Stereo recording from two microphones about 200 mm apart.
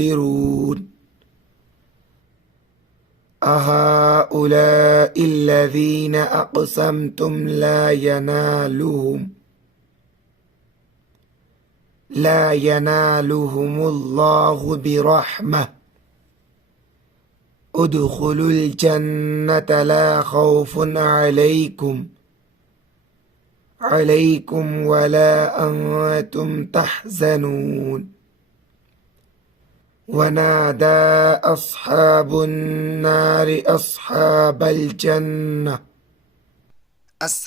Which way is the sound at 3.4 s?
35° right (ahead or behind).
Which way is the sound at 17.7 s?
30° right (ahead or behind).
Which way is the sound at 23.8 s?
30° right (ahead or behind).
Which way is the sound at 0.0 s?
35° right (ahead or behind).